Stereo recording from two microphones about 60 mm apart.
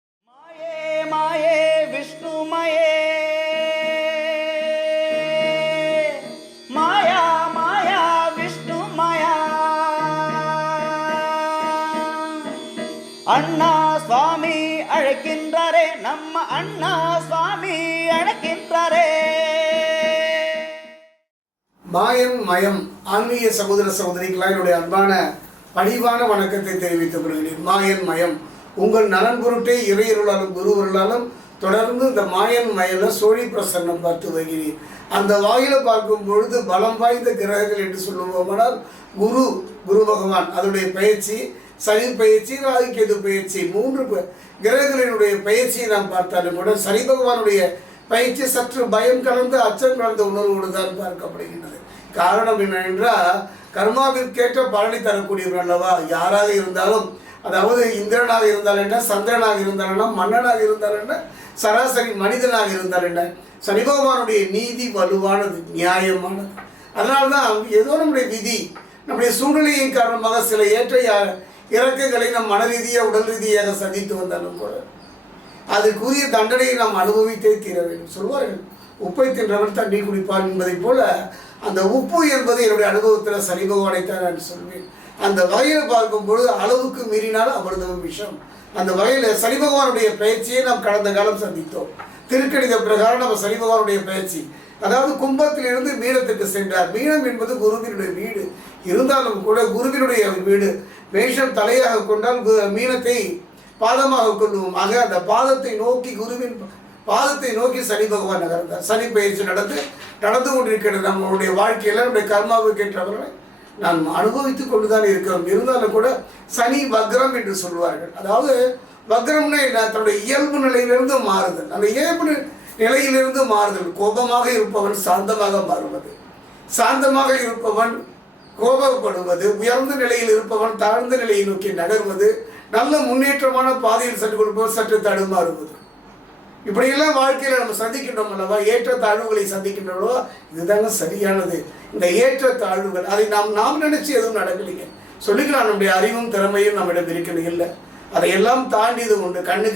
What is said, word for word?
माये माये विष्णुमये माया माया विष्णुमया अण्णा स्वामी अழைக்கின்றாரே நம்ம அண்ணா சுவாமி அழைக்கின்றாரே. மாயன் மயம் ஆன்மீக சகோதர சகோதரிகளாய் என்னுடைய அன்பான பணிவான வணக்கத்தை தெரிவித்துக் கொள்கிறேன். மாயன் மயம் உங்கள் நலன் பொருட்டே இறையருளாலும் குருவருளாலும் தொடர்ந்து இந்த மாயன் மயல சோழி பிரசன்னம் பார்த்து வருகிறேன். அந்த வாயில பார்க்கும் பொழுது பலம் வாய்ந்த கிரகங்கள் என்று சொல்லுவோமானால் குரு குரு பகவான் அதனுடைய பயிற்சி, சனி பயிற்சி, ராகு கேது பயிற்சி, மூன்று கிரகங்களினுடைய பயிற்சியை நாம் பார்த்தாலும் கூட சனி பகவானுடைய பயிற்சி சற்று பயம் கலந்து அச்சம் கலந்த உணர்வோடு தான் பார்க்கப்படுகின்றது. காரணம் என்னவென்றால் கர்மாவிற்கேற்ற பலனை தரக்கூடியவர் அல்லவா. யாராக இருந்தாலும், அதாவது இந்திரனாக இருந்தால் என்ன, சந்திரனாக இருந்தால் என்ன, மன்னனாக இருந்தால் என்ன, சராசரி மனிதனாக இருந்தால் என்ன, சனி பகவானுடைய நீதி வலுவானது, நியாயமானது. அதனால்தான் ஏதோ நம்முடைய விதி, நம்முடைய சூழ்நிலையின் காரணமாக சில ஏற்ற இறக்குகளை நம் மன ரீதியாக உடல் ரீதியாக சந்தித்து வந்தாலும் கூட அதற்குரிய தண்டனையை நாம் அனுபவித்தே தீர வேண்டும். சொல்வார்கள் உப்பை தின்றவர் தண்ணீர் குடிப்பார் என்பதை போல அந்த உப்பு என்பது என்னுடைய அனுபவத்தில் சனி பகவானைத்தான் நான் சொல்வேன். அந்த வகையில் பார்க்கும் பொழுது அளவுக்கு மீறினால் அமிர்தமும் விஷம். அந்த வகையில் சனி பகவானுடைய பயிற்சியை நாம் கடந்த காலம் சந்தித்தோம். திருக்கணித பிரகாரம் நம்ம சனி பகவானுடைய பயிற்சி, அதாவது கும்பத்திலிருந்து மீனத்துக்கு சென்றார். மீனம் என்பது குருவினுடைய வீடு. இருந்தாலும் கூட குருவினுடைய வீடு மேஷம் தலையாக கொண்டால் மீனத்தை பாதமாக கொள்வோம். ஆக அந்த பாதத்தை நோக்கி குருவின் பாதத்தை நோக்கி சனி பகவான் நகர்ந்தார். சனி பயிற்சி நடந்து நடந்து கொண்டிருக்கிறது. நம்மளுடைய வாழ்க்கையில் நம்முடைய கர்மாவுக்கு ஏற்றவர்களை நாம் அனுபவித்துக் கொண்டுதான் இருக்கிறோம். இருந்தாலும் கூட சனி வக்ரம் என்று சொல்வார்கள். அதாவது வக்ரம்னா என்ன, தன்னுடைய இயல்பு நிலையிலிருந்து மாறுதல், அந்த இயல்பு நிலையிலிருந்து மாறுதல். கோபமாக இருப்பவன் சாந்தமாக மாறுவது, சாந்தமாக இருப்பவன் கோபப்படுவது, உயர்ந்த நிலையில் இருப்பவன் தாழ்ந்த நிலையை நோக்கி நகர்வது, நல்ல முன்னேற்றமான பாதையில் சென்று கொடுப்பவர் சற்று தடுமாறுவது. இப்படியெல்லாம் வாழ்க்கையில் நம்ம சந்திக்கின்றோம் அல்லவா, ஏற்ற தாழ்வுகளை சந்திக்கின்றோம். இதுதாங்க சரியானது. இந்த ஏற்ற தாழ்வுகள் அதை நாம் நாம் நினைச்சு எதுவும் நடக்கலைங்க. சொல்லிக்கலாம், நம்முடைய அறிவும் திறமையும் நம்மிடம் இருக்கிறது இல்லை. அதையெல்லாம் தாண்டி இது உண்டு. கண்ணுக்கு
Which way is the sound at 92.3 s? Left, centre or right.
Centre.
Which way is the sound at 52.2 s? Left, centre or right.
Centre.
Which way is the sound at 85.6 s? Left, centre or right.
Centre.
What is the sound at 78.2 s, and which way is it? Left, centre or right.
A man's voice, centre.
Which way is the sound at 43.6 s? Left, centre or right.
Centre.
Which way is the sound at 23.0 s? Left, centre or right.
Centre.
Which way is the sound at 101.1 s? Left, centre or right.
Centre.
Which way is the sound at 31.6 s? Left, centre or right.
Centre.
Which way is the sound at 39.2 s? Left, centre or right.
Left.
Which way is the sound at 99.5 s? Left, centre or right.
Centre.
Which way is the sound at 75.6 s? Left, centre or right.
Centre.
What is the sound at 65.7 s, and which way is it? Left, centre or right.
A man's voice, centre.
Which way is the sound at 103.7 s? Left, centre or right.
Centre.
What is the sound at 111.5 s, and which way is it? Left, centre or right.
A man's voice, centre.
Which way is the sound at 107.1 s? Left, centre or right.
Centre.